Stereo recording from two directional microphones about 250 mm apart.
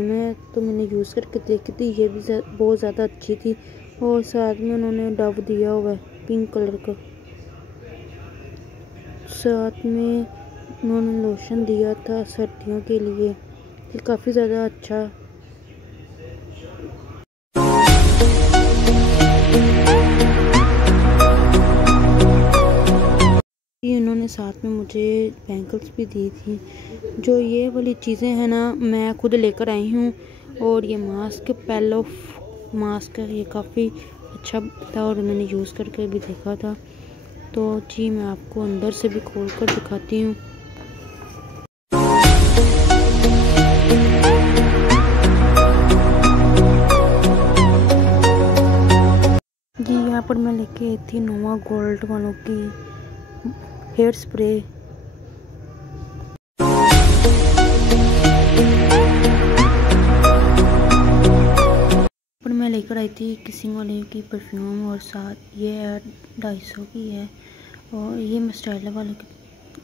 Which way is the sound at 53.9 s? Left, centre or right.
Centre.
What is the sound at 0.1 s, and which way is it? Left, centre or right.
Speech, centre.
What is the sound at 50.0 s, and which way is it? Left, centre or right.
Speech, centre.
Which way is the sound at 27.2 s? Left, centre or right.
Centre.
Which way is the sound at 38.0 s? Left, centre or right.
Centre.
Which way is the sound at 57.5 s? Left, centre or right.
Centre.